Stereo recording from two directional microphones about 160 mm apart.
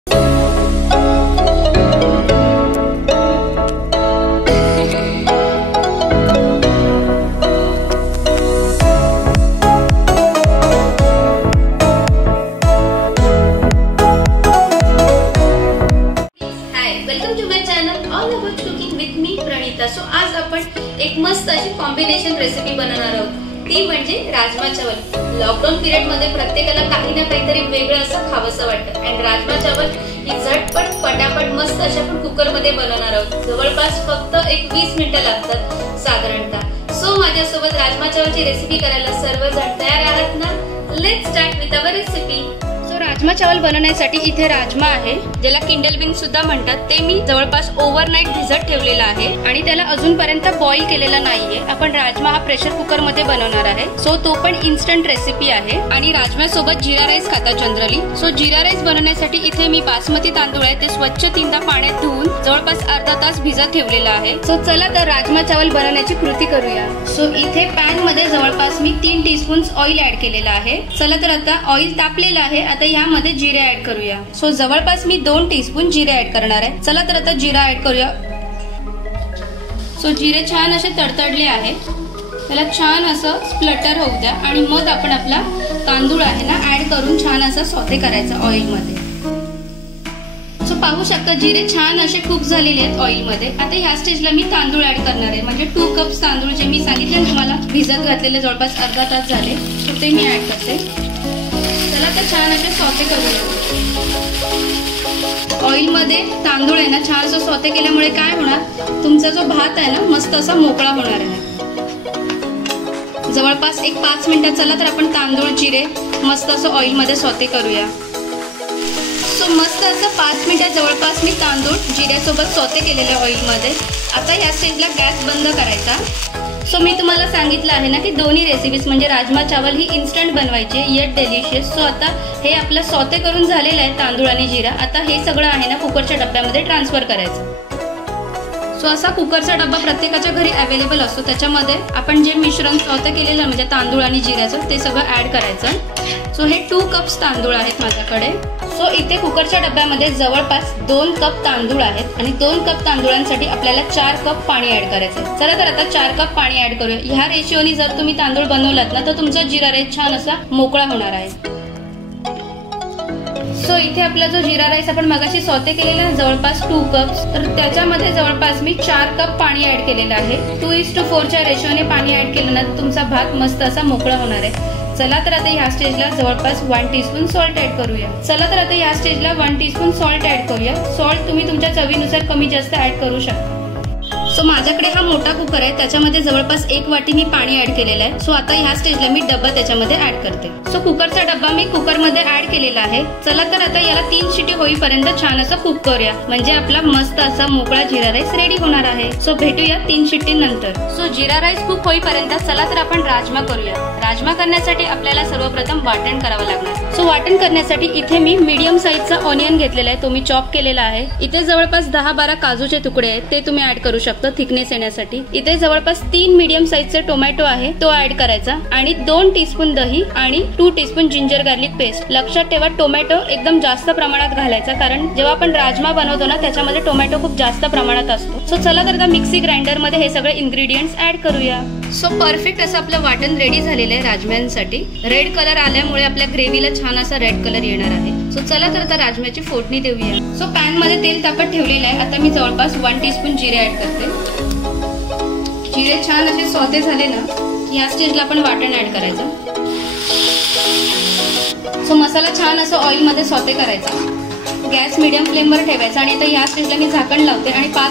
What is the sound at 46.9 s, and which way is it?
Music, 40° right (ahead or behind).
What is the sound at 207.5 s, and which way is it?
A woman's voice, 40° left (ahead or behind).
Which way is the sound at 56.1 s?
30° right (ahead or behind).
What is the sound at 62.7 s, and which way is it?
Speech, 30° right (ahead or behind).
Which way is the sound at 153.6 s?
45° left (ahead or behind).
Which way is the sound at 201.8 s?
25° left (ahead or behind).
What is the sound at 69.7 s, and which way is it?
A woman's voice, 45° left (ahead or behind).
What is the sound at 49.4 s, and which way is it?
Speech, 55° right (ahead or behind).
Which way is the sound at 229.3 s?
40° left (ahead or behind).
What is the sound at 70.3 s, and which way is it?
A woman's voice, 40° left (ahead or behind).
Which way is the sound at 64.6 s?
45° right (ahead or behind).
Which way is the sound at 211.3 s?
25° left (ahead or behind).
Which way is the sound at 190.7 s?
45° left (ahead or behind).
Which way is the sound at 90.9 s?
45° left (ahead or behind).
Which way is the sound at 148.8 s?
40° left (ahead or behind).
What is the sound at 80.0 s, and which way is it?
A woman's voice, 45° left (ahead or behind).